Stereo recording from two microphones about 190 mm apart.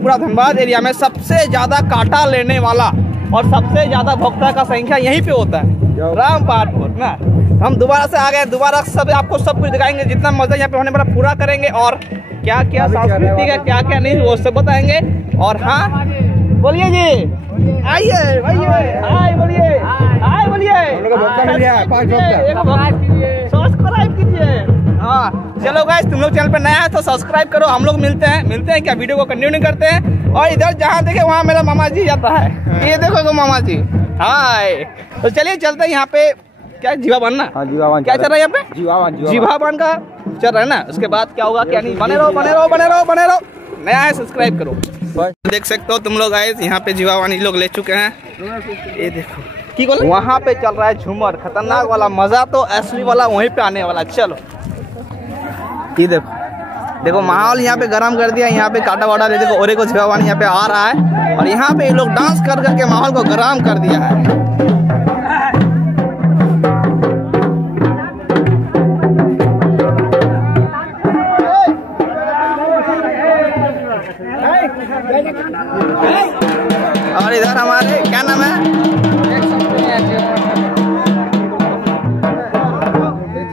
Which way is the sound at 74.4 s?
65° left (ahead or behind).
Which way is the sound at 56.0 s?
15° right (ahead or behind).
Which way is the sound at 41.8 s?
Centre (ahead or behind).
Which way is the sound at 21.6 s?
50° right (ahead or behind).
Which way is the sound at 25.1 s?
5° left (ahead or behind).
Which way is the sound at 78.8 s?
40° left (ahead or behind).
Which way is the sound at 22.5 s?
5° right (ahead or behind).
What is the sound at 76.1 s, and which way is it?
Music, 50° left (ahead or behind).